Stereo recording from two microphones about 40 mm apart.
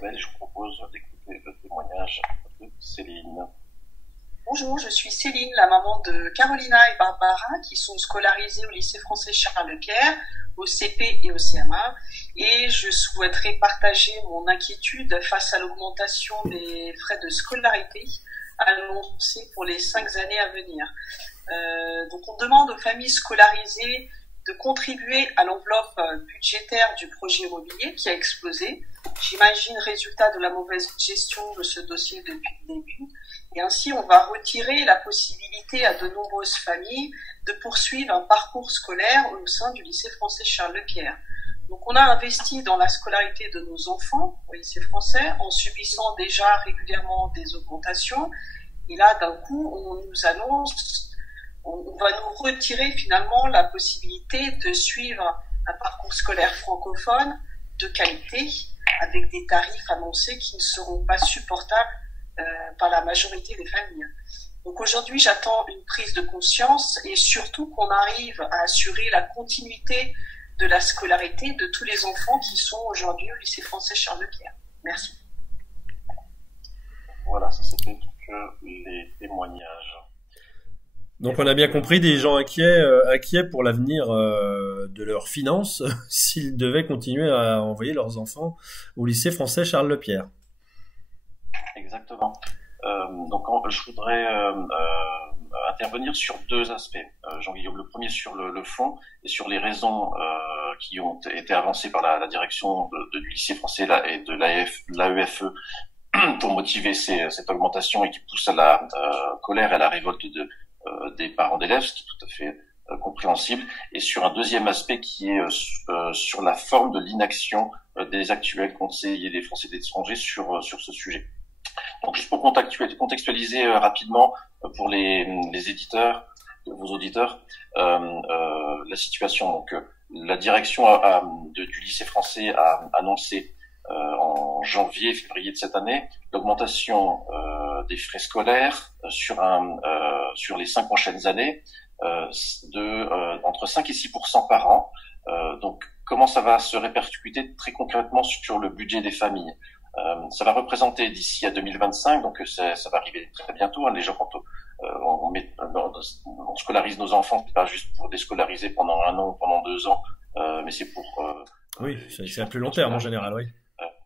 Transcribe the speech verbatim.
Je vous propose d'écouter le témoignage de Céline. Bonjour, je suis Céline, la maman de Carolina et Barbara, qui sont scolarisées au lycée français Charles Leclerc, au C P et au C M un. Et je souhaiterais partager mon inquiétude face à l'augmentation des frais de scolarité annoncés pour les cinq années à venir. Euh, donc on demande aux familles scolarisées de contribuer à l'enveloppe budgétaire du projet immobilier qui a explosé. J'imagine résultat de la mauvaise gestion de ce dossier depuis le début. Et ainsi, on va retirer la possibilité à de nombreuses familles de poursuivre un parcours scolaire au sein du lycée français Charles Leclerc. Donc on a investi dans la scolarité de nos enfants au lycée français en subissant déjà régulièrement des augmentations. Et là, d'un coup, on nous annonce on va nous retirer finalement la possibilité de suivre un parcours scolaire francophone de qualité avec des tarifs annoncés qui ne seront pas supportables euh, par la majorité des familles. Donc aujourd'hui, j'attends une prise de conscience et surtout qu'on arrive à assurer la continuité de la scolarité de tous les enfants qui sont aujourd'hui au lycée français Charles Leclerc. Merci. Voilà, ça c'était que les témoignages. Donc on a bien compris des gens inquiets, euh, inquiets pour l'avenir euh, de leurs finances s'ils devaient continuer à envoyer leurs enfants au lycée français Charles Lepierre. Exactement. Euh, donc je voudrais euh, euh, intervenir sur deux aspects, euh, Jean-Guillaume. Le premier sur le, le fond et sur les raisons euh, qui ont été avancées par la, la direction de, de, du lycée français et de l'A E F E pour motiver ces, cette augmentation et qui pousse à la euh, colère et à la révolte de Euh, des parents d'élèves, ce qui est tout à fait euh, compréhensible, et sur un deuxième aspect qui est euh, sur la forme de l'inaction euh, des actuels conseillers des Français de l'étranger sur euh, sur ce sujet. Donc juste pour contextualiser euh, rapidement euh, pour les les éditeurs, vos auditeurs, euh, euh, la situation. Donc euh, la direction a, a, de, du lycée français a annoncé euh, en janvier, février de cette année l'augmentation euh, des frais scolaires euh, sur un euh, sur les cinq prochaines années euh, de euh, entre cinq et six pour cent par an. Euh, donc comment ça va se répercuter très concrètement sur le budget des familles? Euh, ça va représenter d'ici à deux mille vingt-cinq, donc ça, ça va arriver très bientôt. Hein, les gens quand euh, on, met, on scolarise nos enfants, c'est pas juste pour les scolariser pendant un an, pendant deux ans, euh, mais c'est pour euh, oui, c'est à plus long terme en général, oui.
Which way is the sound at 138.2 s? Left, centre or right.
Centre.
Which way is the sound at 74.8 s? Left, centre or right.
Centre.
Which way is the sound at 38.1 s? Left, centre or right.
Right.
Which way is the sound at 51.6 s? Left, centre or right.
Right.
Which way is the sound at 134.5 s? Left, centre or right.
Centre.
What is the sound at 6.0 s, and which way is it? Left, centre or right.
Speech, centre.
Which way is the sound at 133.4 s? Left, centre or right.
Centre.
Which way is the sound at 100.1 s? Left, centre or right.
Centre.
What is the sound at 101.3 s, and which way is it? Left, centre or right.
Speech, centre.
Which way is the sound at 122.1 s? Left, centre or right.
Centre.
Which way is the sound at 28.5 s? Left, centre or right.
Centre.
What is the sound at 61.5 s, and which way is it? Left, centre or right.
Speech, centre.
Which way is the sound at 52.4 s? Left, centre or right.
Centre.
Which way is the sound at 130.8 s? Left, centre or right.
Centre.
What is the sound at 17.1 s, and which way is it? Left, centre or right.
Speech, centre.